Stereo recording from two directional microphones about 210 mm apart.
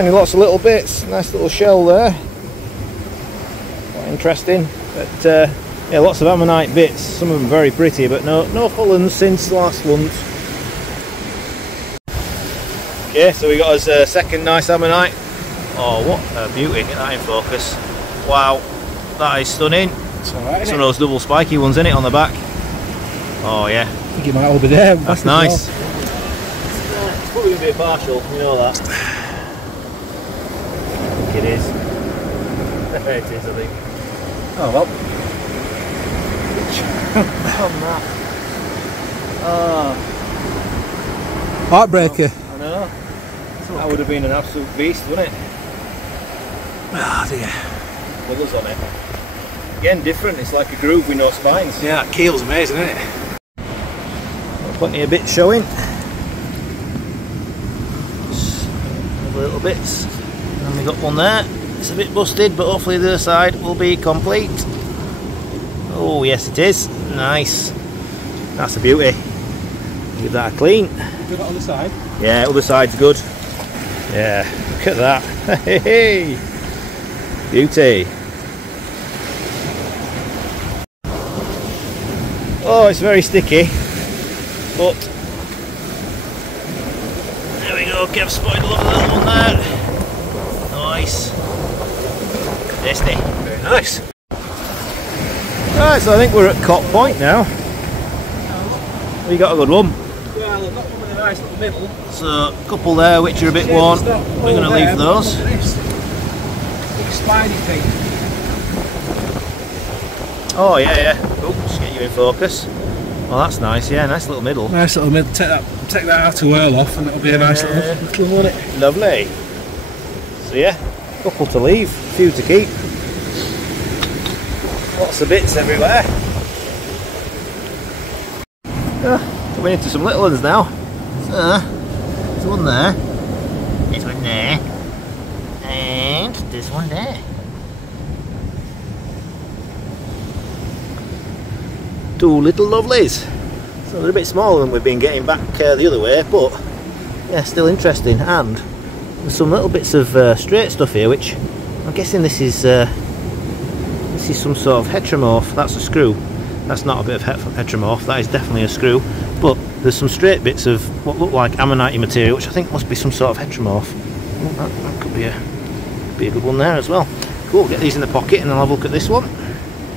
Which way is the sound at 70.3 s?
10° right (ahead or behind).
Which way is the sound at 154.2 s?
10° right (ahead or behind).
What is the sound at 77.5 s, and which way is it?
Speech, 10° right (ahead or behind).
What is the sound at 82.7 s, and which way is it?
Speech, centre (ahead or behind).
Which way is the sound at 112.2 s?
Centre (ahead or behind).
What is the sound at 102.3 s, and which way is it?
Speech, centre (ahead or behind).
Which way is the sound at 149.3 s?
10° right (ahead or behind).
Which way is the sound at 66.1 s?
5° right (ahead or behind).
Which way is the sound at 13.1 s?
5° left (ahead or behind).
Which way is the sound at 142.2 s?
Centre (ahead or behind).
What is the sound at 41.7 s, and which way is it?
Speech, 20° right (ahead or behind).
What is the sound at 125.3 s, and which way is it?
Speech, 10° right (ahead or behind).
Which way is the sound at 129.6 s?
5° right (ahead or behind).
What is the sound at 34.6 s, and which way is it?
Speech, 15° right (ahead or behind).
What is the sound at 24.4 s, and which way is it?
Speech, 45° right (ahead or behind).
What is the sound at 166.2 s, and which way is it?
Speech, 5° left (ahead or behind).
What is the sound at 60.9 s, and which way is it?
Speech, centre (ahead or behind).